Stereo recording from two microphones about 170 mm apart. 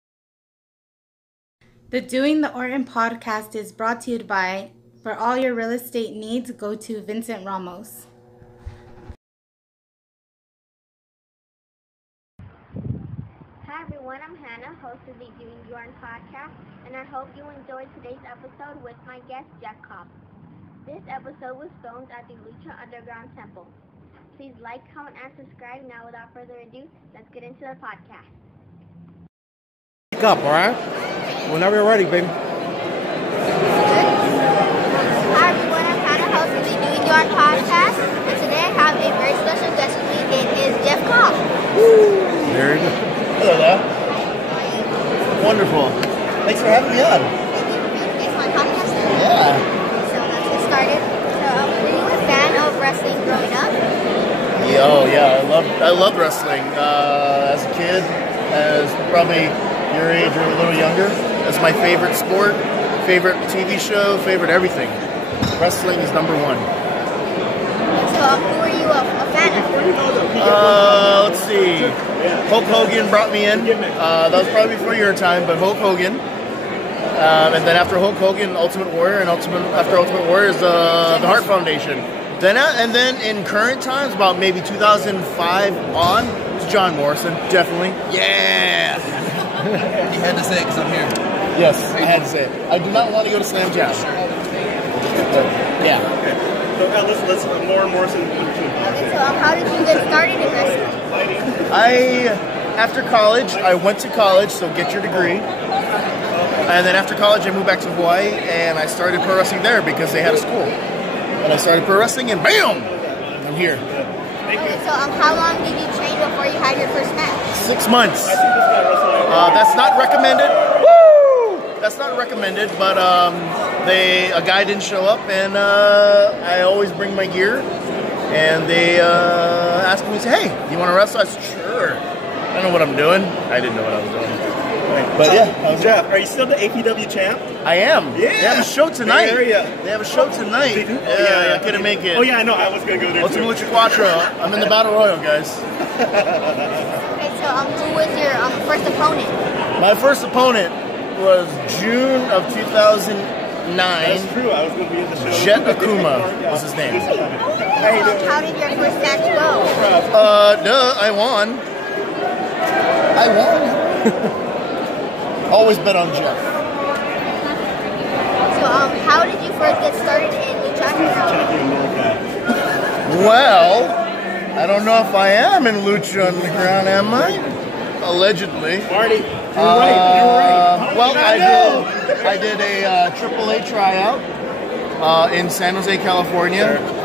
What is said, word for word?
The Doing the Orton podcast is brought to you by, for all your real estate needs, go to Vincent Ramos. Hi everyone, I'm Hannah, host of the Doing the Orton podcast, and I hope you enjoyed today's episode with my guest, Jeff Cobb. This episode was filmed at the Lucha Underground Temple. Please like, comment, and subscribe. Now, without further ado, let's get into the podcast. Wake up, all right? Whenever you're ready, baby. Hi, everyone. I'm Hannah, host of the Doing the Orton podcast, and today I have a very special guest with me. It is Jeff Cobb. Woo! There you go. Hello there. How are you? Wonderful. Thanks for having me on. Thank you for being on my podcast. Yeah. So let's get started. So, um, were you a fan of wrestling growing up? Oh yeah, I loved I loved wrestling uh, as a kid, as probably your age or a little younger. That's my favorite sport, favorite T V show, favorite everything. Wrestling is number one. So, um, who are you a, a fan of? Uh, let's see. Hulk Hogan brought me in. Uh, that was probably before your time, but Hulk Hogan. Um, and then after Hulk Hogan, Ultimate Warrior, and Ultimate after Ultimate Warrior is uh, the Hart Foundation. Then and then in current times, about maybe two thousand five on, it's John Morrison, definitely. Yeah. You had to say it because I'm here. Yes, I had to say it. I do not want to go to Slam Jam. Yeah. Okay. So uh, let's let's uh, more Morrison. Okay, so um, how did you get started in wrestling? I after college, I went to college, so get your degree. And then after college, I moved back to Hawaii, and I started pro wrestling there because they had a school. And I started pro wrestling, and bam! I'm here. Okay, so um, how long did you train before you had your first match? Six months. Uh, that's not recommended. Woo! That's not recommended, but um, they a guy didn't show up, and uh, I always bring my gear. And they uh, asked me, "Hey, you want to wrestle?" I said, "Sure." I don't know what I'm doing. I didn't know what I was doing. But yeah, Jeff, are you still the A P W champ? I am. Yeah. They have a show tonight. Area. They have a show tonight. Yeah, oh, yeah, yeah, I couldn't make it. Oh yeah, I know. I was gonna go there too. Ultimate Lucha Quattro. I'm in the Battle Royal, guys. Okay, so um, who was your um, first opponent? My first opponent was June of two thousand nine. That's true. I was gonna be in the show. Jet Akuma was his name. Um, how did your first match go? Uh, duh, I won. I won. Always bet on Jeff. So, um, how did you first get started in Lucha Underground? Well, I don't know if I am in Lucha Underground, am I? Allegedly. Marty, you're uh, right. You're right. Well, I did. I did a uh, triple A tryout uh, in San Jose, California.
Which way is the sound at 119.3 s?
5° left (ahead or behind).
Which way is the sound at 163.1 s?
30° right (ahead or behind).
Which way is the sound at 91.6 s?
45° right (ahead or behind).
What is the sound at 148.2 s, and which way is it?
Speech, centre (ahead or behind).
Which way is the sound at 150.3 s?
10° left (ahead or behind).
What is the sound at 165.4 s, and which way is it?
A man's voice, 45° right (ahead or behind).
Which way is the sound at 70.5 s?
5° right (ahead or behind).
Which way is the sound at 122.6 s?
Centre (ahead or behind).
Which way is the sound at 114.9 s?
5° left (ahead or behind).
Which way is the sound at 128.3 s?
5° left (ahead or behind).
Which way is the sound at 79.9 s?
Centre (ahead or behind).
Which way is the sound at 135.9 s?
60° left (ahead or behind).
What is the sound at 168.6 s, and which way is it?
Speech, 5° left (ahead or behind).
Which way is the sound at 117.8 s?
10° right (ahead or behind).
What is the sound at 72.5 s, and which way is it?
Speech, centre (ahead or behind).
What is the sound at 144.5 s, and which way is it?
A man's voice, 30° right (ahead or behind).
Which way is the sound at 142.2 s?
60° left (ahead or behind).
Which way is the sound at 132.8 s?
5° left (ahead or behind).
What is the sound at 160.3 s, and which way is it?
A man's voice, centre (ahead or behind).